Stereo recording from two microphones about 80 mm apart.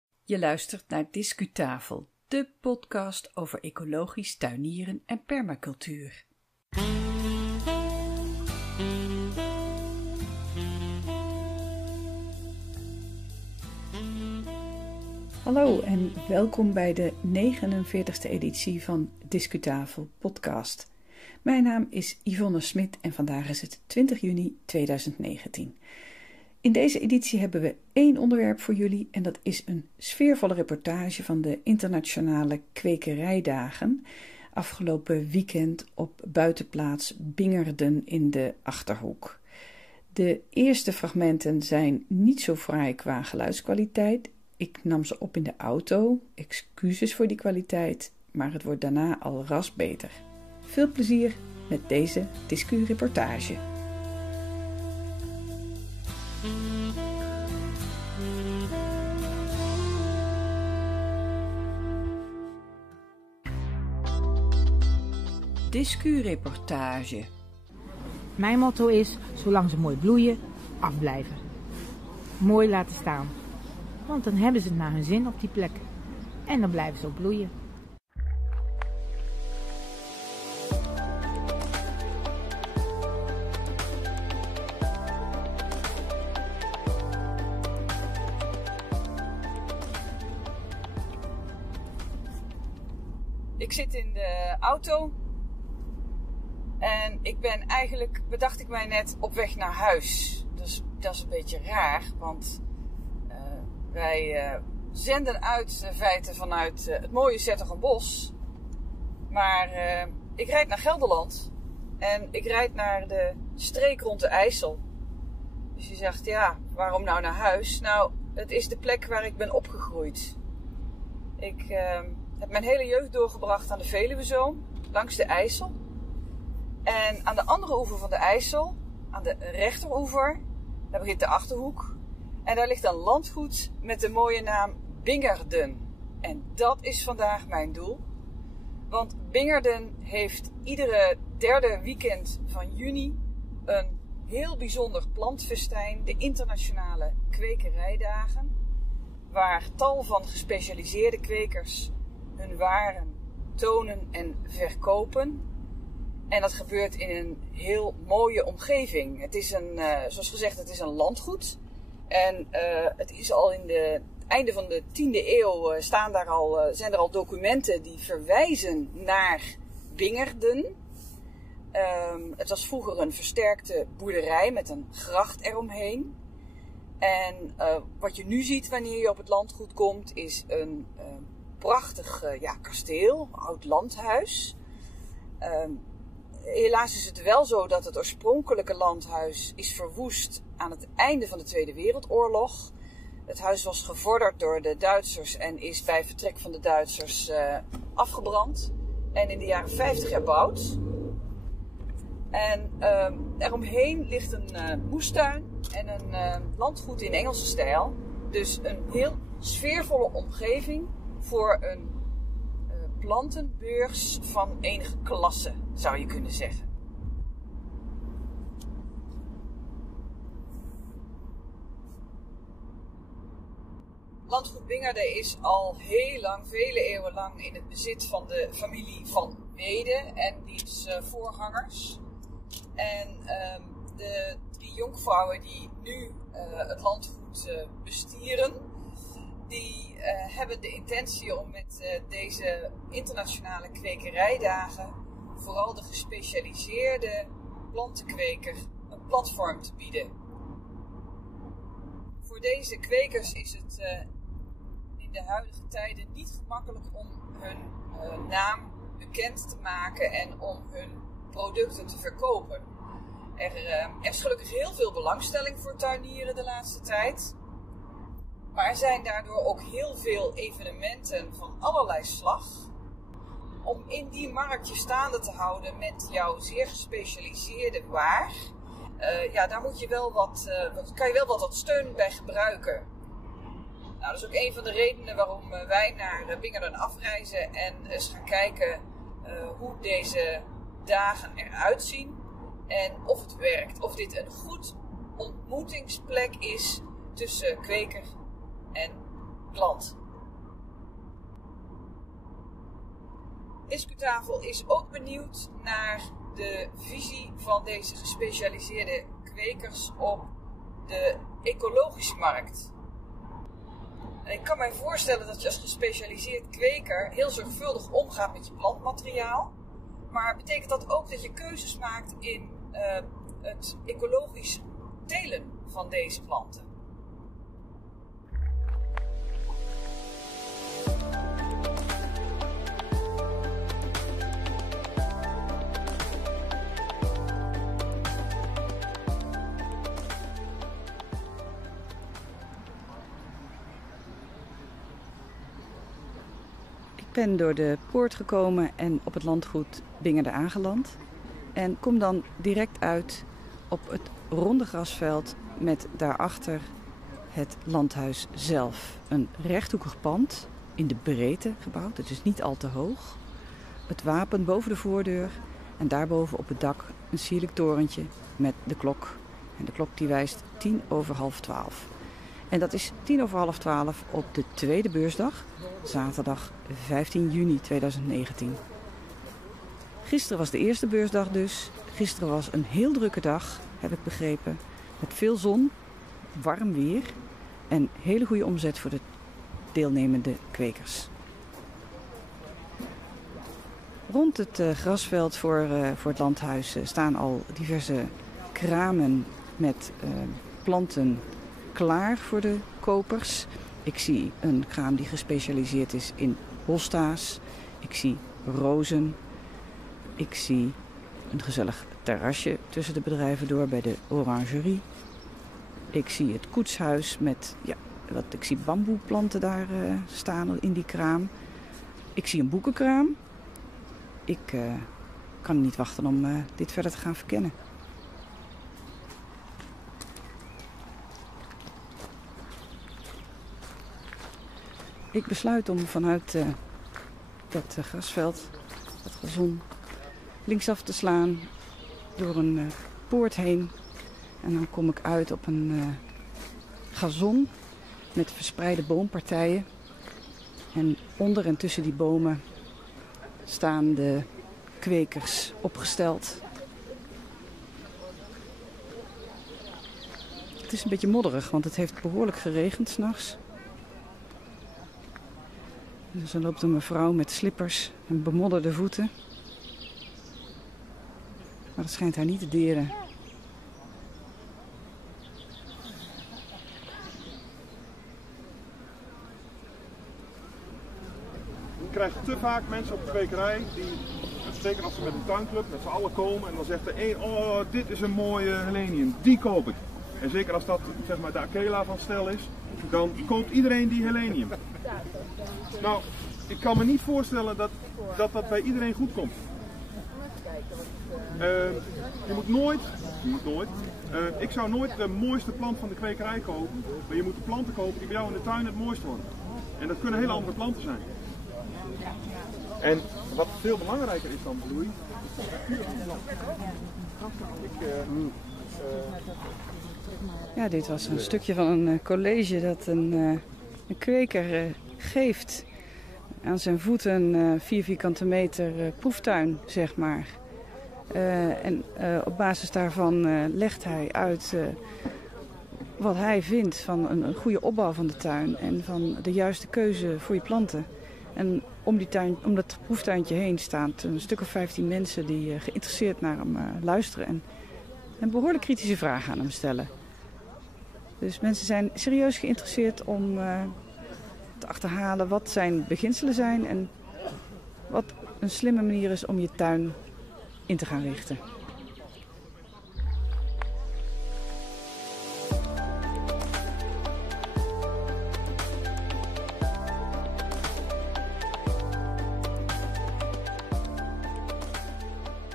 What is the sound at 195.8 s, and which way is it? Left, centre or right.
Speech, centre.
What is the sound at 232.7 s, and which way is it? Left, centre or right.
Speech, centre.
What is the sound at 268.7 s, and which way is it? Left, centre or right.
Speech, centre.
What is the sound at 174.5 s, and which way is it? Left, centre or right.
Speech, centre.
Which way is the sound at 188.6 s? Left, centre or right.
Centre.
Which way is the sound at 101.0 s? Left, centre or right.
Right.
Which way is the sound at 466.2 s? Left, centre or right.
Centre.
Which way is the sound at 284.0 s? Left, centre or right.
Centre.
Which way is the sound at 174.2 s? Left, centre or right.
Centre.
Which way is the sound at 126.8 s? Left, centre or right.
Centre.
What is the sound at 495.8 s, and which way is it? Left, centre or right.
Speech, left.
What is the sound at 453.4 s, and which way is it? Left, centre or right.
Speech, centre.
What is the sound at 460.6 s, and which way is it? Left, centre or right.
Speech, centre.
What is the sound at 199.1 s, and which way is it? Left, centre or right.
A man's voice, centre.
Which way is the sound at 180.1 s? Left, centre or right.
Right.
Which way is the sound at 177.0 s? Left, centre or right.
Centre.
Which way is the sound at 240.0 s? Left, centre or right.
Centre.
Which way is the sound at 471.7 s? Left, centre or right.
Centre.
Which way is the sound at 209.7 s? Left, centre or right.
Centre.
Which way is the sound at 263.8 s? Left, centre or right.
Centre.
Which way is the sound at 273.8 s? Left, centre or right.
Centre.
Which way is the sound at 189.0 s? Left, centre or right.
Right.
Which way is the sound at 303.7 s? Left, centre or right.
Centre.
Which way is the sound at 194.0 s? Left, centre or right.
Centre.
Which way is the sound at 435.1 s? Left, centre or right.
Centre.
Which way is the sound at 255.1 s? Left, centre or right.
Centre.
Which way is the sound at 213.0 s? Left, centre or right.
Centre.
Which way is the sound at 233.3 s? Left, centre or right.
Centre.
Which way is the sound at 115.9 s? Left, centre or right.
Centre.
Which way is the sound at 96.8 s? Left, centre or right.
Centre.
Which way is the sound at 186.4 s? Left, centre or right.
Centre.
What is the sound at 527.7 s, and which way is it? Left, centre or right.
Speech, centre.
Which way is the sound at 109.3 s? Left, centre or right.
Centre.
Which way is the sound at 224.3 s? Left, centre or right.
Centre.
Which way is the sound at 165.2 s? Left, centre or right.
Centre.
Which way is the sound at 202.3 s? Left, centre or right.
Centre.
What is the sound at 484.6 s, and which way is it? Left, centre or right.
Speech, centre.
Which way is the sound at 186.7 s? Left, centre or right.
Right.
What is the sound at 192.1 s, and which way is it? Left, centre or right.
Speech, centre.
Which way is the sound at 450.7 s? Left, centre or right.
Centre.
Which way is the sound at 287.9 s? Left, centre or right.
Centre.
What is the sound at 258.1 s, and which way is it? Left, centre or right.
Speech, centre.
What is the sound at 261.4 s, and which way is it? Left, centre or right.
Speech, centre.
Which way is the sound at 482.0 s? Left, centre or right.
Centre.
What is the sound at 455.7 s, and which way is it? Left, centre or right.
Speech, centre.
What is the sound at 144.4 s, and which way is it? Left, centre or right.
Speech, right.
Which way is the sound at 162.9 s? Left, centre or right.
Centre.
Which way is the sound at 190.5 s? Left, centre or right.
Right.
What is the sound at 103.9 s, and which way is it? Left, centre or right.
Speech, centre.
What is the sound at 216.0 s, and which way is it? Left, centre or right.
A man's voice, centre.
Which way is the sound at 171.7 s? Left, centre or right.
Centre.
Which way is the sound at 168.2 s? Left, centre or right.
Centre.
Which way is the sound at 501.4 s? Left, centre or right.
Centre.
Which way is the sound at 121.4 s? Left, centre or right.
Centre.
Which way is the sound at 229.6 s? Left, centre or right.
Centre.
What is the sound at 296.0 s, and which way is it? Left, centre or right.
Speech, centre.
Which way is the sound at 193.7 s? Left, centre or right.
Centre.